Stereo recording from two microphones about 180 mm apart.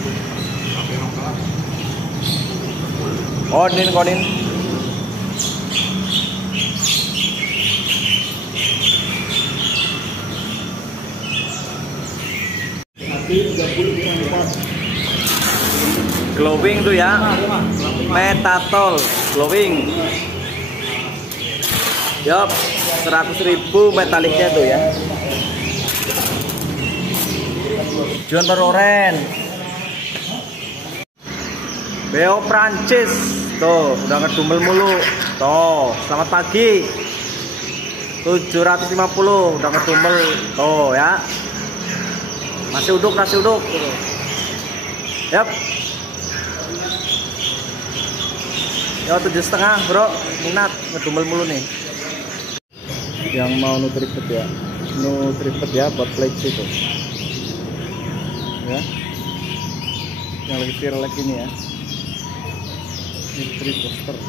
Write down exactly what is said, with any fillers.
Kodin, kodin. Glowing tuh ya, Metatol glowing. Yup, seratus ribu metaliknya tuh ya. Juan Peroren. Beo Prancis tuh udah ngedumel mulu. Tuh, selamat pagi. tujuh ratus lima puluh udah ngedumel. Tuh ya. Masih uduk, masih uduk. Yap. Ya tujuh setengah bro, minat ngedumel mulu nih. Yang mau nutripet ya, nutripet ya buat flexi itu. Ya. Yang lagi viral lagi ini ya. Nutri Booster.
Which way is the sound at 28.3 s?
10° left (ahead or behind).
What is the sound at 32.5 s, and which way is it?
Cricket, 10° right (ahead or behind).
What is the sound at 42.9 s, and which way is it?
Speech, 15° right (ahead or behind).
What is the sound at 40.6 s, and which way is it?
Cricket, 15° right (ahead or behind).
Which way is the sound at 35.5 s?
10° right (ahead or behind).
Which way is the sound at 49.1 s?
20° right (ahead or behind).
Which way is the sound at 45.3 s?
15° right (ahead or behind).